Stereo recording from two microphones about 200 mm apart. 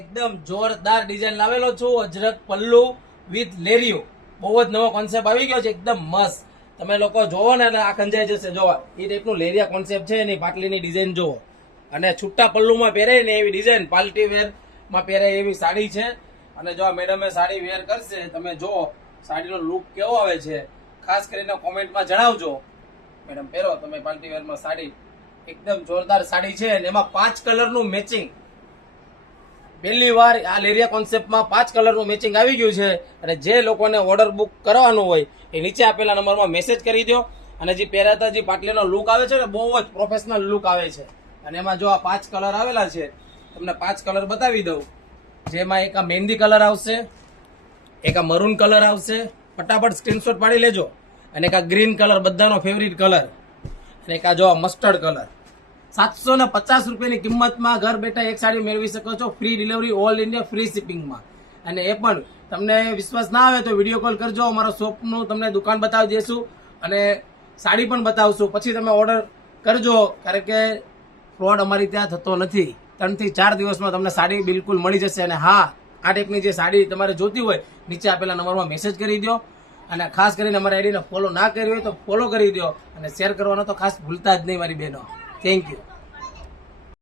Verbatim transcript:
એકદમ જોરદાર ડિઝાઇન લાવેલો છું. અજરક પલ્લુ વિથ લેરિયો, બહુ જ નવો કોન્સેપ્ટ આવી ગયો છે, એકદમ મસ્ત. તમે લોકો જોવો ને એટલે આ ખંજાઈ જશે. જોવો એ ટાઈપનું લેરિયા કોન્સેપ્ટ છે, એની પાટલીની ડિઝાઇન જોવો. અને છૂટા પલ્લુમાં પહેરે ને એવી ડિઝાઇન, પાર્ટી વેર માં પહેરે એવી સાડી છે. અને જો મેડમે સાડી વેર કરશે, તમે જો સાડીનો લુક કેવો આવે છે ખાસ કરીને કોમેન્ટમાં જણાવજો. મેડમ પહેરો તમે પાર્ટી વેરમાં સાડી, એકદમ જોરદાર સાડી છે. અને એમાં પાંચ કલરનું મેચિંગ, પહેલી વાર આ લેરિયા કોન્સેપ્ટમાં પાંચ કલરનું મેચિંગ આવી ગયું છે. અને જે લોકોને ઓર્ડર બુક કરવાનું હોય એ નીચે આપેલા નંબરમાં મેસેજ કરી દો. અને જે પહેરાતા જે પાટલીનો લુક આવે છે ને બહુ જ પ્રોફેશનલ લુક આવે છે. અને એમાં જો આ પાંચ કલર આવેલા છે, તમને પાંચ કલર બતાવી દઉં. જેમાં એક આ મહેંદી કલર આવશે, એક આ મરૂન કલર આવશે, ફટાફટ સ્ક્રીનશોટ પાડી લેજો. અને એક આ ગ્રીન કલર, બધાનો ફેવરિટ કલર. અને એક આ જો મસ્ટર્ડ કલર. સાતસો ને પચાસ રૂપિયાની કિંમતમાં ઘર બેઠા એક સાડી મેળવી શકો છો, free delivery, all India free શિપિંગમાં. અને એ પણ તમને વિશ્વાસ ના આવે તો વિડીયો કોલ કરજો, અમારા શોપનું તમને દુકાન બતાવી દઈશું અને સાડી પણ બતાવશું. પછી તમે ઓર્ડર કરજો, કારણ કે ફ્રોડ અમારી ત્યાં થતો નથી. ત્રણથી ચાર દિવસમાં તમને સાડી બિલકુલ મળી જશે. અને હા, આ ટાઈપની જે સાડી તમારે જોતી હોય નીચે આપેલા નંબરમાં મેસેજ કરી દો. અને ખાસ કરીને અમારા આઈડીને ફોલો ના કરી હોય તો ફોલો કરી દો. અને શેર કરવાનો તો ખાસ ભૂલતા જ નહીં મારી બહેનો. Thank you.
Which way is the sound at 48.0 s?
45° left (ahead or behind).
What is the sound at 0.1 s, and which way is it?
A man's voice, 20° left (ahead or behind).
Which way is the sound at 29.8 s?
20° left (ahead or behind).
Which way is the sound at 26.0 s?
20° left (ahead or behind).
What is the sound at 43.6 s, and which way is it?
A man's voice, 15° left (ahead or behind).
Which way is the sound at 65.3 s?
20° left (ahead or behind).